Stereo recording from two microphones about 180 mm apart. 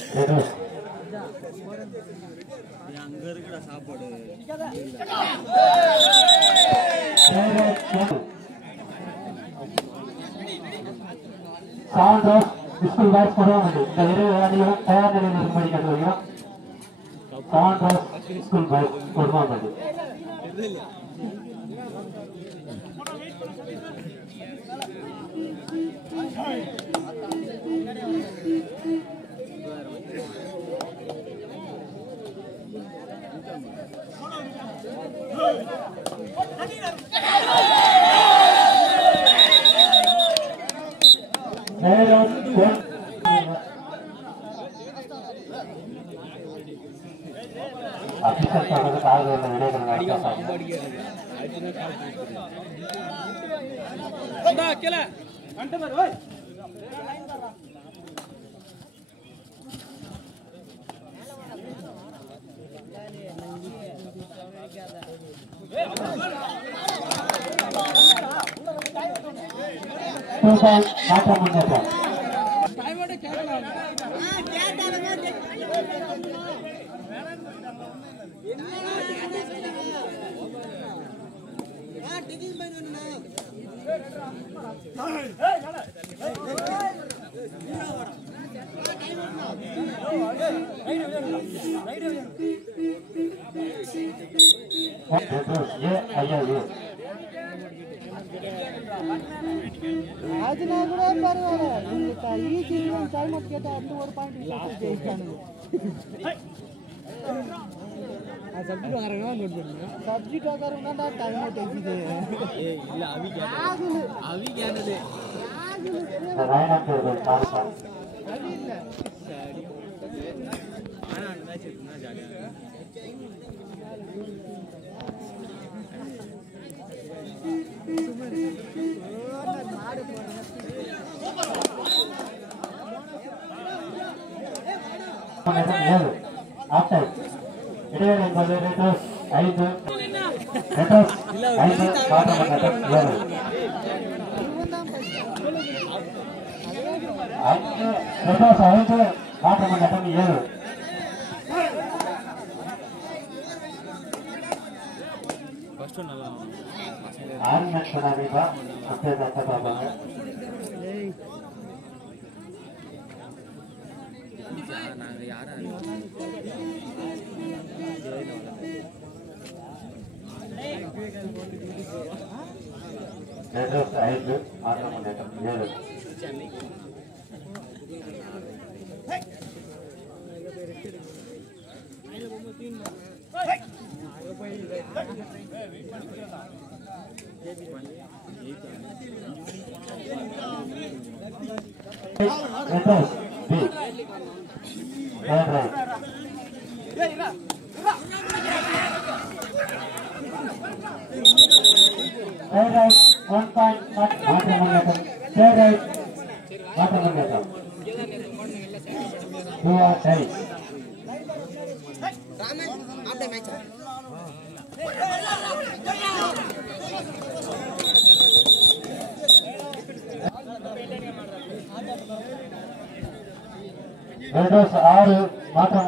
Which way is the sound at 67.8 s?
65° left (ahead or behind).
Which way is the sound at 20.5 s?
20° right (ahead or behind).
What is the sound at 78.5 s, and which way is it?
Chatter, 60° right (ahead or behind).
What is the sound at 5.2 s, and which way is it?
Speech, 25° left (ahead or behind).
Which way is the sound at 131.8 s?
40° right (ahead or behind).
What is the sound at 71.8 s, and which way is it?
Chatter, 65° left (ahead or behind).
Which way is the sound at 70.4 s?
25° right (ahead or behind).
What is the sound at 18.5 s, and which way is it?
A man's voice, 30° right (ahead or behind).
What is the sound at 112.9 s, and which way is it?
Speech, 20° right (ahead or behind).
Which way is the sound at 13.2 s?
25° right (ahead or behind).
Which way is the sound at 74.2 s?
50° right (ahead or behind).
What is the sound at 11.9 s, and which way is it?
A man's voice, 20° right (ahead or behind).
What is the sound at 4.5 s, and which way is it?
Speech, 10° left (ahead or behind).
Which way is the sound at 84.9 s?
10° right (ahead or behind).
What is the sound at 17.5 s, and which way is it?
Speech, 5° right (ahead or behind).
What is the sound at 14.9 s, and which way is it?
Speech, 10° right (ahead or behind).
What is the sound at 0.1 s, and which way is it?
Speech, 45° right (ahead or behind).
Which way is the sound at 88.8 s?
65° right (ahead or behind).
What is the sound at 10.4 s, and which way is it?
Chatter, 65° left (ahead or behind).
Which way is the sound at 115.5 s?
20° right (ahead or behind).